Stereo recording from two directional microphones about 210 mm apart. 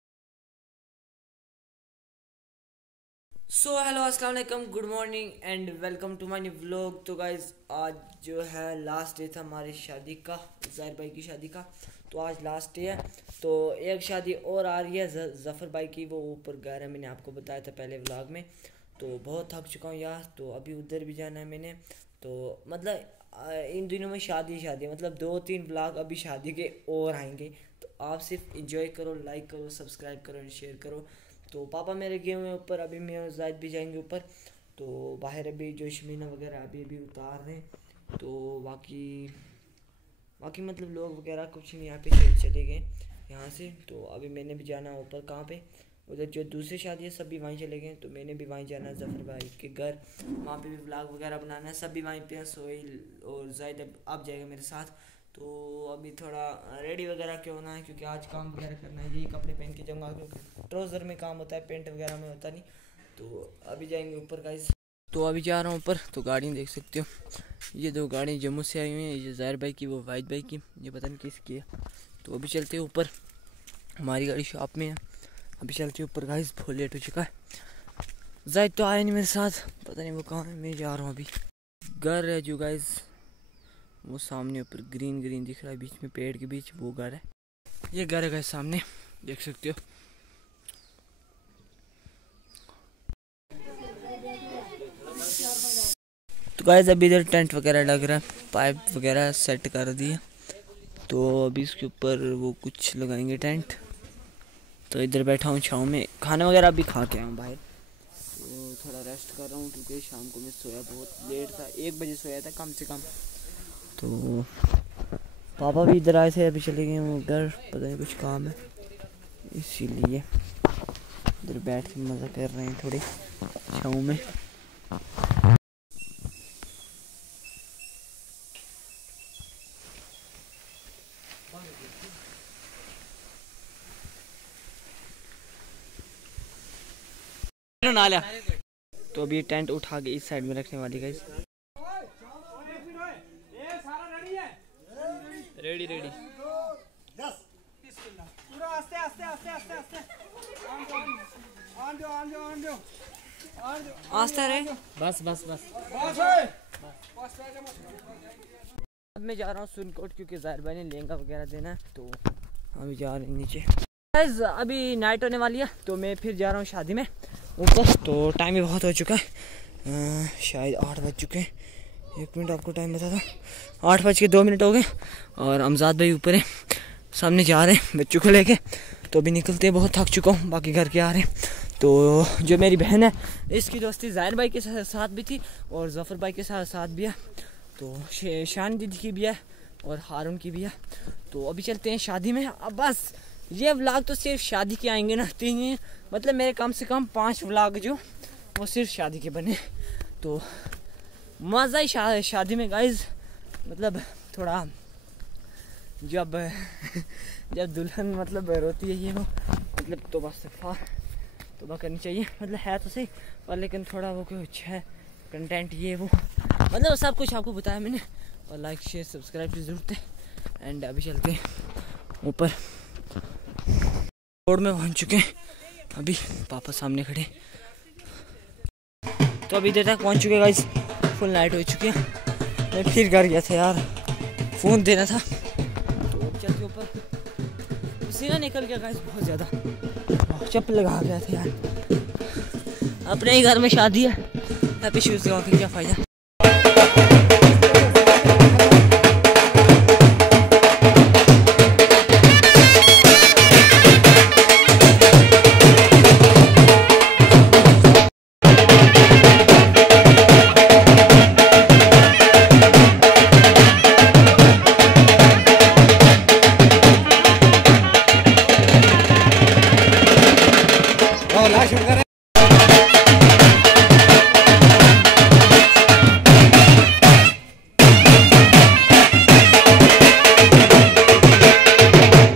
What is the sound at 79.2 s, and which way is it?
Speech, 10° right (ahead or behind).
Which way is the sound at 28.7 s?
30° right (ahead or behind).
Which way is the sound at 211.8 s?
5° left (ahead or behind).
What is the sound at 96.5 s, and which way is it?
Speech, 30° right (ahead or behind).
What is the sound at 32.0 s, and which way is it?
Speech, centre (ahead or behind).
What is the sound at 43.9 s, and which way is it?
Speech, 35° right (ahead or behind).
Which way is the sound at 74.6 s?
15° right (ahead or behind).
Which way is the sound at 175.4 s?
20° right (ahead or behind).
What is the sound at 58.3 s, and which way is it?
Speech, 55° right (ahead or behind).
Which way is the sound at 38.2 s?
35° right (ahead or behind).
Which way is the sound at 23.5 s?
30° right (ahead or behind).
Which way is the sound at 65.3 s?
5° right (ahead or behind).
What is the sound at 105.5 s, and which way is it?
Speech, 40° right (ahead or behind).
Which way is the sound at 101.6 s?
5° right (ahead or behind).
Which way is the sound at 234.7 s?
5° right (ahead or behind).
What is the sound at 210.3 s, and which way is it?
Speech, 10° left (ahead or behind).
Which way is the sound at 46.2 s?
30° right (ahead or behind).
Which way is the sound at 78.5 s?
10° left (ahead or behind).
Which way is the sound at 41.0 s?
40° right (ahead or behind).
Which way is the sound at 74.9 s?
10° left (ahead or behind).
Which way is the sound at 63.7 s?
35° right (ahead or behind).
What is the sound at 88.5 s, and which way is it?
Speech, 20° right (ahead or behind).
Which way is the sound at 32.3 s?
20° right (ahead or behind).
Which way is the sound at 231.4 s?
35° right (ahead or behind).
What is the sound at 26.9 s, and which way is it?
Speech, 25° right (ahead or behind).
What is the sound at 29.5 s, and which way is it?
Speech, 20° right (ahead or behind).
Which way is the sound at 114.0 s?
55° right (ahead or behind).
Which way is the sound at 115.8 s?
10° right (ahead or behind).